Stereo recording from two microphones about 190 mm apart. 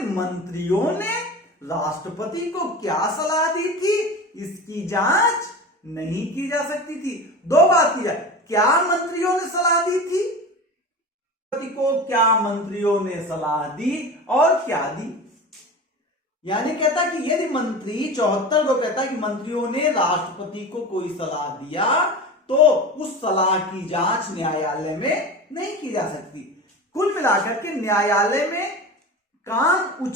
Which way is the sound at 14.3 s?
10° left (ahead or behind).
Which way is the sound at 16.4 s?
25° left (ahead or behind).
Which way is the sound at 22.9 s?
30° left (ahead or behind).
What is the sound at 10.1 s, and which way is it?
A man's voice, 15° left (ahead or behind).